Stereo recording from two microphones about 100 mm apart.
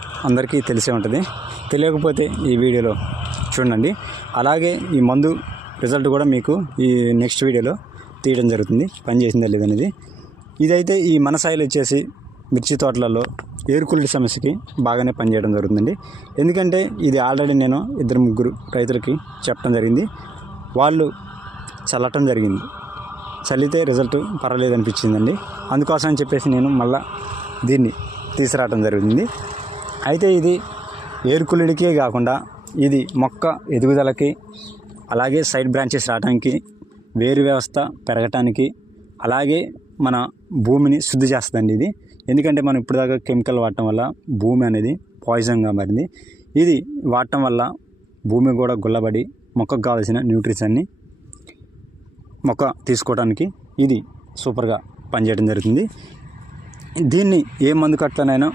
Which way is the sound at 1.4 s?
55° right (ahead or behind).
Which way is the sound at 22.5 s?
25° right (ahead or behind).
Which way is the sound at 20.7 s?
65° right (ahead or behind).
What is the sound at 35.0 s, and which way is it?
Speech, 35° right (ahead or behind).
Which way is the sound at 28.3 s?
30° right (ahead or behind).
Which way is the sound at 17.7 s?
40° right (ahead or behind).